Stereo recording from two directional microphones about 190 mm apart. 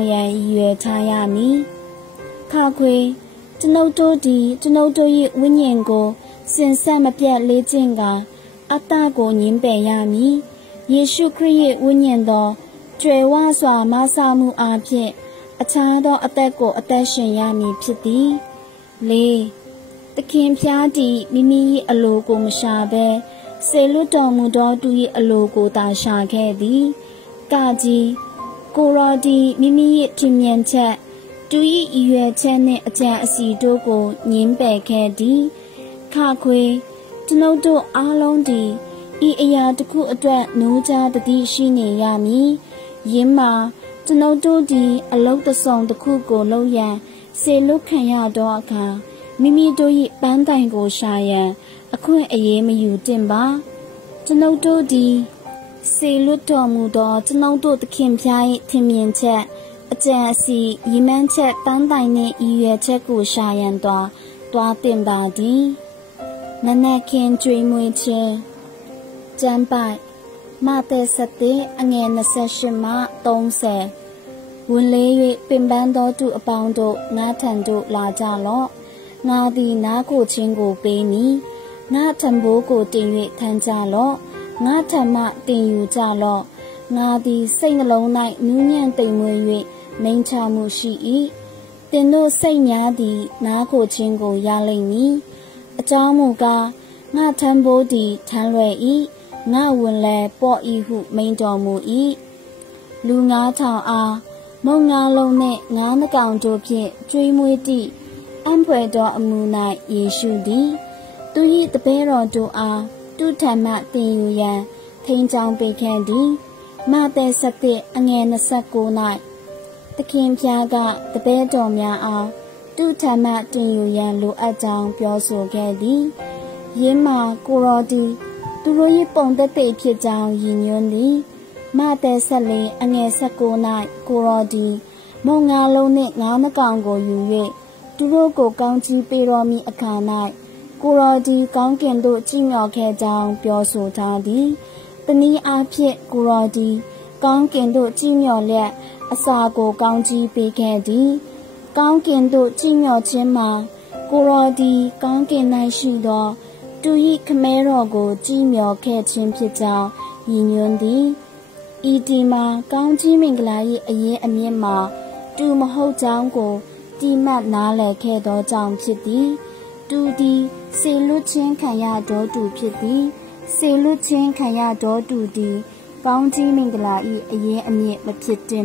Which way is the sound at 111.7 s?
20° left (ahead or behind).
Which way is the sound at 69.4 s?
25° left (ahead or behind).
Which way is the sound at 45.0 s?
30° left (ahead or behind).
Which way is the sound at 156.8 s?
20° left (ahead or behind).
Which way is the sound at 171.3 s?
20° left (ahead or behind).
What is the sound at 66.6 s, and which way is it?
Speech, 30° left (ahead or behind).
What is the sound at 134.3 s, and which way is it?
Speech, 15° left (ahead or behind).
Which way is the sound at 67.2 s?
30° left (ahead or behind).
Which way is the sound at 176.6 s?
15° left (ahead or behind).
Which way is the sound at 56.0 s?
35° left (ahead or behind).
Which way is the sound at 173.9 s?
15° left (ahead or behind).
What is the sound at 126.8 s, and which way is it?
Speech, 20° left (ahead or behind).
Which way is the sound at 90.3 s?
20° left (ahead or behind).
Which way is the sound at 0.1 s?
30° left (ahead or behind).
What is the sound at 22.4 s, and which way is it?
A woman's voice, 25° left (ahead or behind).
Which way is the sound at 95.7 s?
25° left (ahead or behind).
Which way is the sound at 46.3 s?
30° left (ahead or behind).